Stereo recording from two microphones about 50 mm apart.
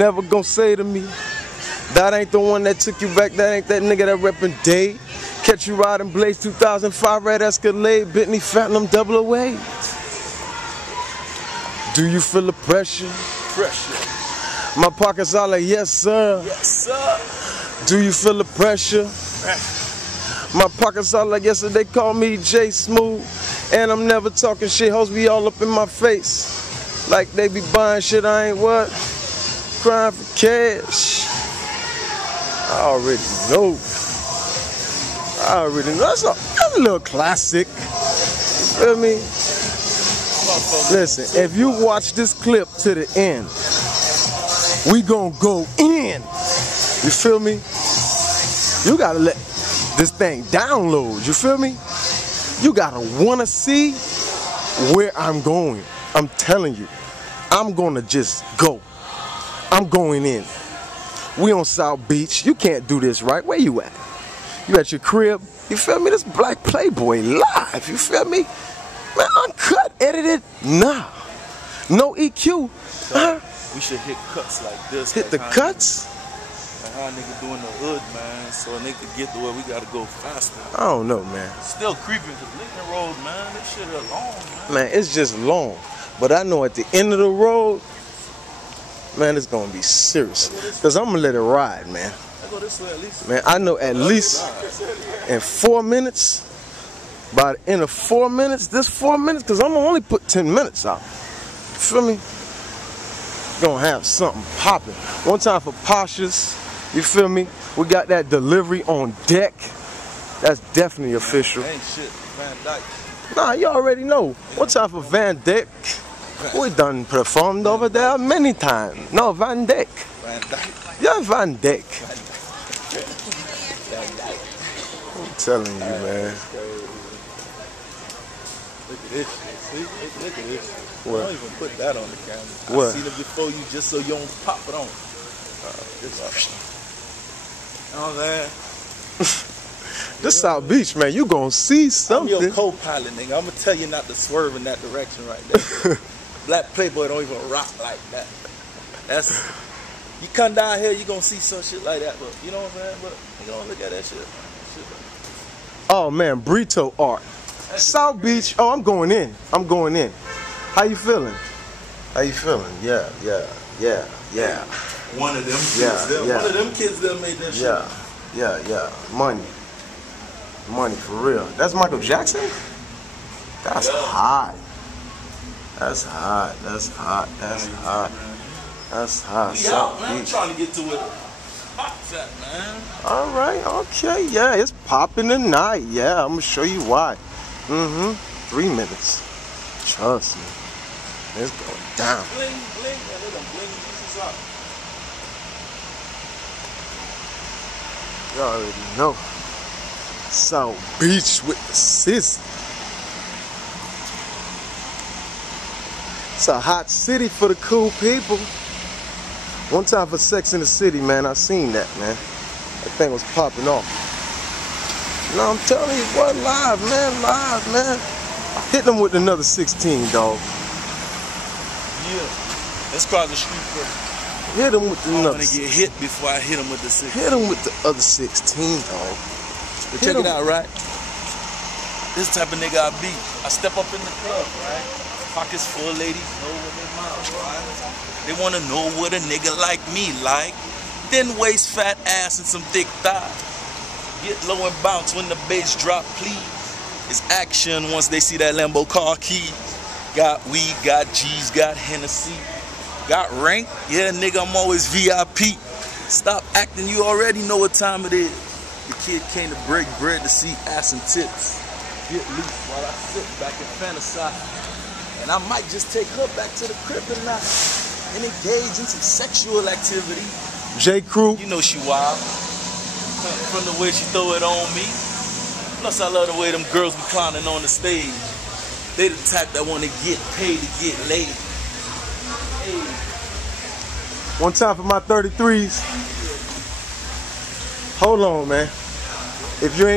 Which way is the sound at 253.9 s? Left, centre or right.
Centre.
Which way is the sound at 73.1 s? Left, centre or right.
Centre.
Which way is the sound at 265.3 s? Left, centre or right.
Left.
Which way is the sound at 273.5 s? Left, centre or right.
Right.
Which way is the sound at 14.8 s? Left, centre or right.
Centre.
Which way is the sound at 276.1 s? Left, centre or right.
Centre.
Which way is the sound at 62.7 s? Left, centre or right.
Right.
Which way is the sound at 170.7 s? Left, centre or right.
Left.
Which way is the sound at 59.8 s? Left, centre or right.
Centre.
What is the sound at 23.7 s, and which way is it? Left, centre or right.
Speech, centre.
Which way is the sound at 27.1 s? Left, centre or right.
Centre.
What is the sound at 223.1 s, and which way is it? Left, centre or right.
Speech, centre.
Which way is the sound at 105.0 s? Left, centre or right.
Right.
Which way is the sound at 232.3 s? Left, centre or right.
Centre.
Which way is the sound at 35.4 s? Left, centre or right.
Centre.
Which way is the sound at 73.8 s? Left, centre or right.
Right.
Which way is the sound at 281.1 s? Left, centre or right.
Right.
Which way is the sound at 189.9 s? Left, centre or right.
Left.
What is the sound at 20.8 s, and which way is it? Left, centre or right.
Speech, centre.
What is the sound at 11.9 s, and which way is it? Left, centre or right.
Speech, right.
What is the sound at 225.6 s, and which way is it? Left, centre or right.
Speech, left.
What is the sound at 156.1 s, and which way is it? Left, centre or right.
Speech, left.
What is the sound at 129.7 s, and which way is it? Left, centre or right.
Speech, left.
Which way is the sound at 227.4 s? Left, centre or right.
Centre.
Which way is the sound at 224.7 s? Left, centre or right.
Left.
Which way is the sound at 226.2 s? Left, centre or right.
Left.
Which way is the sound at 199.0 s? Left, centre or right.
Left.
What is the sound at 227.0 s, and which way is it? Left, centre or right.
Speech, left.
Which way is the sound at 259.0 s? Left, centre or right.
Left.